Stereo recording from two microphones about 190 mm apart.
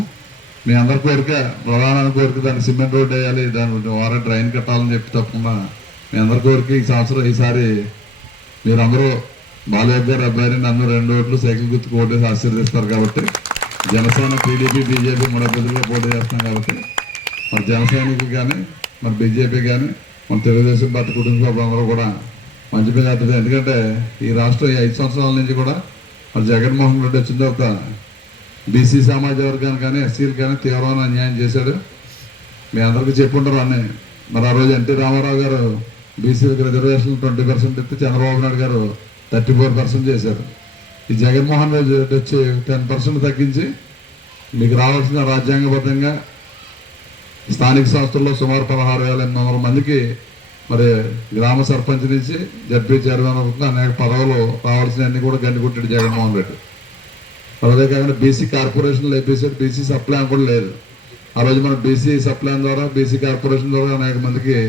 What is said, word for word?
మీ అందరి కోరిక ప్రధాన కోరిక దాన్ని సిమెంట్ రోడ్ వేయాలి, దాని వారే డ్రైన్ కట్టాలని చెప్పి తప్పకుండా మీ అందరి కోరిక ఈ సంవత్సరం ఈసారి మీరందరూ బాలయ్య గారు అబ్బాయిని అందరూ రెండు ఓట్లు సైకిల్ గుర్తుకు ఓటేసి ఆశీర్వదిస్తారు. కాబట్టి జనసేన, టీడీపీ, బీజేపీ మూడు అభ్యర్థులుగా పోటీ చేస్తాం. కాబట్టి మరి జనసేనకి కానీ మరి బీజేపీ కానీ మన తెలుగుదేశం పార్టీ కుటుంబ సభ్యులందరూ కూడా మంచి మీద అవుతుంది. ఎందుకంటే ఈ రాష్ట్రం ఈ ఐదు సంవత్సరాల నుంచి కూడా మరి జగన్మోహన్ రెడ్డి వచ్చింది ఒక బీసీ సమాజ వర్గానికి కానీ ఎస్సీలకు కానీ తీవ్రమైన అన్యాయం చేశాడు. మీ అందరికీ చెప్పుంటారు అన్నీ. మరి ఆ రోజు ఎన్టీ రామారావు గారు బీసీలకు రిజర్వేషన్ ట్వంటీ పర్సెంట్ ఇస్తే చంద్రబాబు నాయుడు గారు థర్టీ ఫోర్ పర్సెంట్ చేశారు. ఈ జగన్మోహన్ రెడ్డి వచ్చి టెన్ పర్సెంట్ తగ్గించి మీకు రావాల్సిన రాజ్యాంగబద్ధంగా స్థానిక సంస్థల్లో సుమారు పదహారు వేల ఎనిమిది వందల మందికి మరి గ్రామ సర్పంచ్ నుంచి జడ్పీ చైర్మన్ వరకు అనేక పదవులు రావాల్సినవన్నీ కూడా గండికొట్టాడు జగన్మోహన్ రెడ్డి. అదే కాకుండా బీసీ కార్పొరేషన్లు వేపేసాడు, బీసీ సప్లాన్ కూడా లేదు. ఆ రోజు మనం బీసీ సప్లాన్ ద్వారా బీసీ కార్పొరేషన్ ద్వారా అనేక మందికి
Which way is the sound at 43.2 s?
70° left (ahead or behind).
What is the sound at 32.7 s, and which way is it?
A man's voice, 70° left (ahead or behind).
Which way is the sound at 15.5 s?
45° left (ahead or behind).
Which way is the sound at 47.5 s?
75° left (ahead or behind).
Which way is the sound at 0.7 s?
70° left (ahead or behind).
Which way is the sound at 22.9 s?
70° left (ahead or behind).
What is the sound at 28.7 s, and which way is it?
A man's voice, 75° left (ahead or behind).